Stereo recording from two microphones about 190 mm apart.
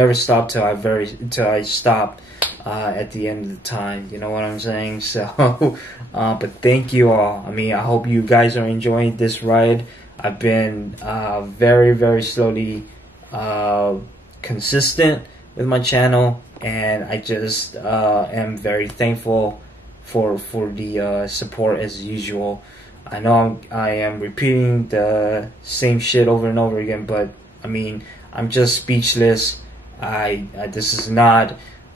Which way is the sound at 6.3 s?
25° left (ahead or behind).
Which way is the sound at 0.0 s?
10° left (ahead or behind).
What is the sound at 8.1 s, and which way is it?
Speech, 15° left (ahead or behind).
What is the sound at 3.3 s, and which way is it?
Speech, 10° left (ahead or behind).